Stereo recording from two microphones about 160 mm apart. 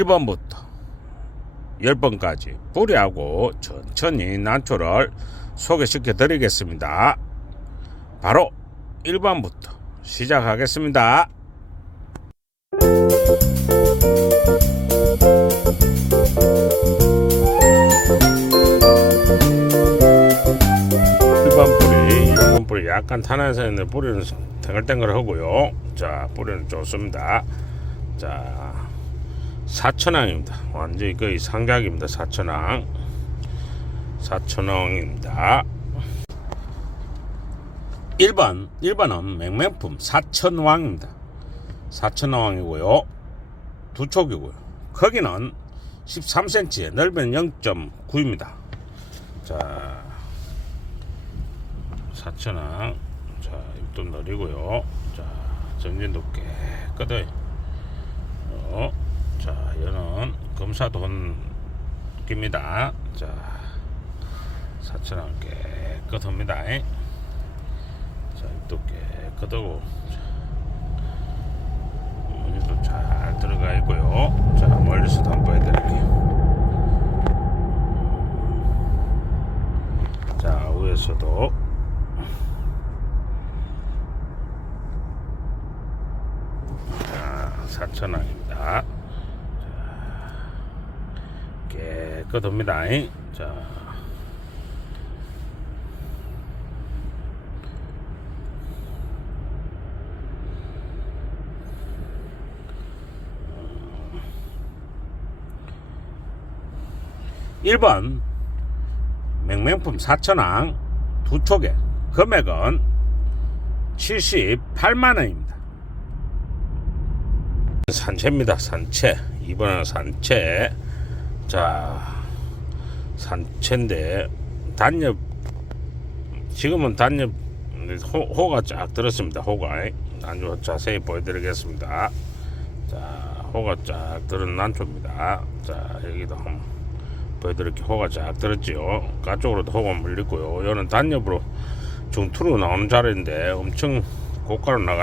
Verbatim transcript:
일 번부터 십 번까지 뿌리하고 천천히 난초를 소개시켜 드리겠습니다. 바로 일 번부터 시작하겠습니다. 일 번 뿌리, 일 번 뿌리 약간 탄화해서 있는 뿌리는 탱글탱글 하고요. 자, 뿌리는 좋습니다. 자, 사천왕입니다. 완전히 거의 상각입니다. 사천왕. 사천왕입니다. 일 번, 일 번은 맹맹품 사천왕입니다. 사천왕이고요. 두 촉이고요. 크기는 십삼 센티미터, 넓이는 영 점 구입니다. 자, 사천왕. 자, 잎도 느리고요. 자, 전진도 깨끗해요. 어, 자, 얘는 금사돈 깁니다. 자, 사천왕 깨끗합니다. 자, 잎도 깨끗하고, 무늬도 잘 들어가 있고요. 자, 멀리서도 한번 보여드릴게요. 자, 위에서도 자, 사천왕입니다. 깨끗합니다. 자, 일 번 맹맹품 사천왕 두 촉에 금액은 칠십팔만 원입니다. 산채입니다. 산채. 이 번은 산채. 자, 산채인데 단엽, 지금은 단엽 호, 호가 쫙 들었습니다. 호가 난초 자세히 보여드리겠습니다. 자, 호가 쫙 들은 난초입니다. 자, 여기도 한번 보여드릴게요. 호가 쫙 들었지요. 가쪽으로도 호가 물리고요. 이거는 단엽으로 중투로 나오는 자리인데 엄청 고가로 나가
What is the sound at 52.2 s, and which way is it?
Speech, 5° left (ahead or behind).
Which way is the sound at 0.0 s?
20° left (ahead or behind).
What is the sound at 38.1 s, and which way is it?
A man's voice, 25° left (ahead or behind).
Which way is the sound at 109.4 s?
20° left (ahead or behind).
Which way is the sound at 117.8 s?
5° left (ahead or behind).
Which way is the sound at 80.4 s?
5° left (ahead or behind).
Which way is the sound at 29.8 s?
5° left (ahead or behind).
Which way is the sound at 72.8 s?
10° left (ahead or behind).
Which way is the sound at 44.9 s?
15° left (ahead or behind).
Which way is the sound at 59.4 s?
Centre (ahead or behind).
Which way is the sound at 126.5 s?
5° left (ahead or behind).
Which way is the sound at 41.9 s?
25° left (ahead or behind).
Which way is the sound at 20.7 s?
Centre (ahead or behind).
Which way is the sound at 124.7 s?
10° left (ahead or behind).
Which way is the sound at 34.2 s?
5° left (ahead or behind).